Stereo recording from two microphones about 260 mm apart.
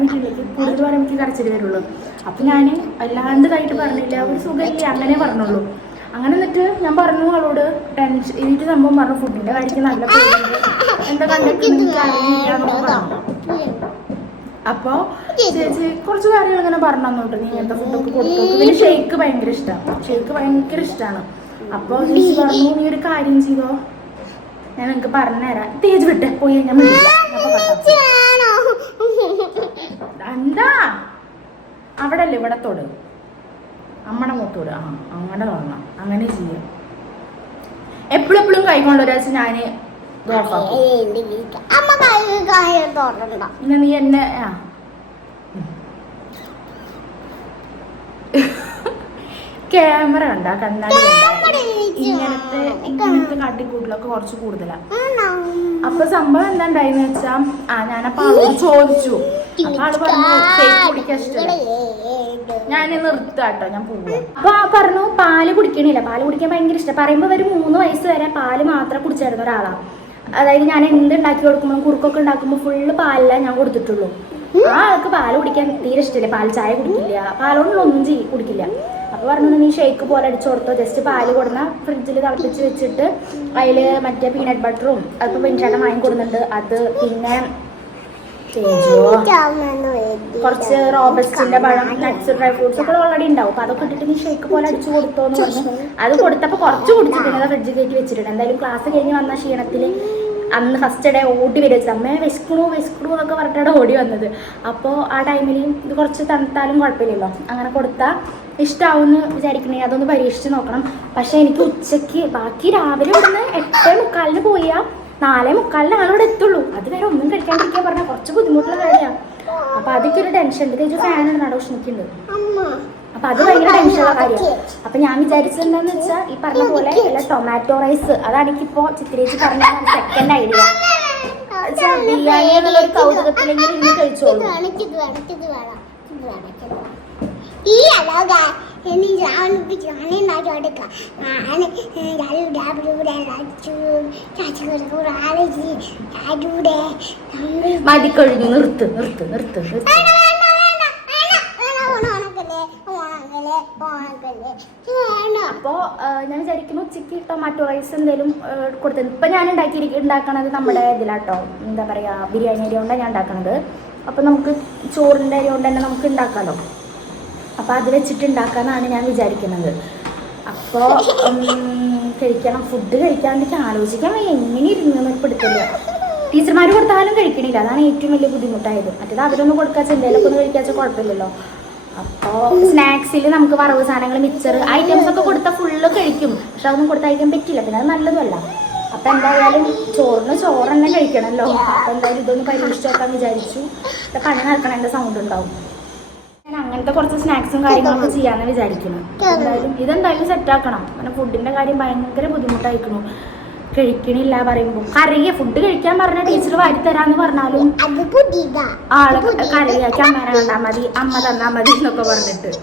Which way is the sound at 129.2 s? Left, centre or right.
Centre.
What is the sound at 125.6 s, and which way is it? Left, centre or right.
A child's voice, left.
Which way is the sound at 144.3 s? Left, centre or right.
Left.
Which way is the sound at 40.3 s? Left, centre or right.
Centre.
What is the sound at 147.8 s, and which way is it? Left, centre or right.
A woman's voice, centre.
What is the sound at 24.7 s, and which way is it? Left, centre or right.
A woman's voice, centre.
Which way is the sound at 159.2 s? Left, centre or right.
Centre.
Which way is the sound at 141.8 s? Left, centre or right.
Left.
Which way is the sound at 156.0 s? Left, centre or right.
Centre.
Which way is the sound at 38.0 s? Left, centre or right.
Centre.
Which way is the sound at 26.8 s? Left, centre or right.
Centre.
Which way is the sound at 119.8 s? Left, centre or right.
Centre.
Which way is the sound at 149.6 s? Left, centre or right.
Left.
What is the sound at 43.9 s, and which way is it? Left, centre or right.
A woman's voice, centre.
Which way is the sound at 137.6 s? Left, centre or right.
Centre.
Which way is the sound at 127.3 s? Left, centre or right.
Centre.